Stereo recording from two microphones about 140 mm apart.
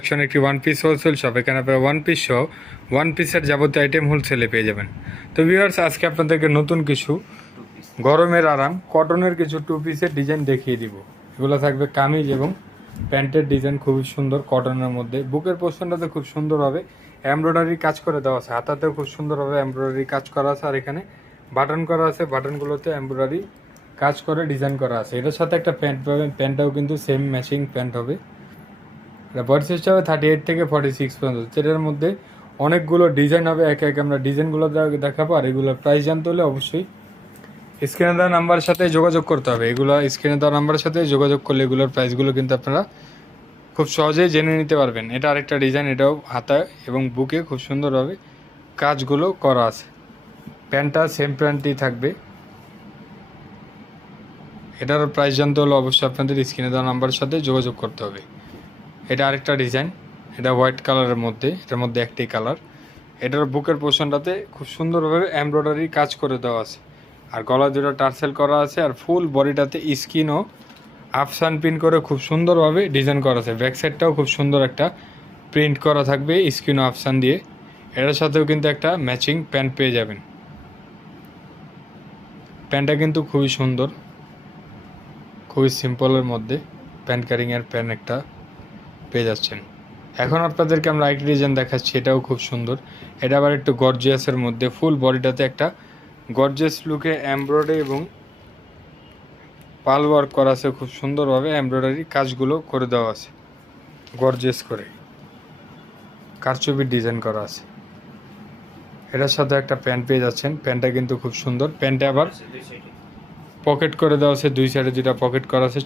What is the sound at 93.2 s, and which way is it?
Speech, 15° right (ahead or behind).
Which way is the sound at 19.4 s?
15° right (ahead or behind).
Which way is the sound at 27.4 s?
25° right (ahead or behind).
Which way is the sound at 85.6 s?
25° right (ahead or behind).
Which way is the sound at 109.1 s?
25° right (ahead or behind).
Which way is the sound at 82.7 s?
15° right (ahead or behind).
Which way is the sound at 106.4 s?
15° right (ahead or behind).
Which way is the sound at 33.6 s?
30° right (ahead or behind).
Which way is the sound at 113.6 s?
10° right (ahead or behind).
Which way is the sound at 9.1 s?
25° right (ahead or behind).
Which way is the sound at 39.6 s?
10° right (ahead or behind).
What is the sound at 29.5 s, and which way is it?
Speech, 35° right (ahead or behind).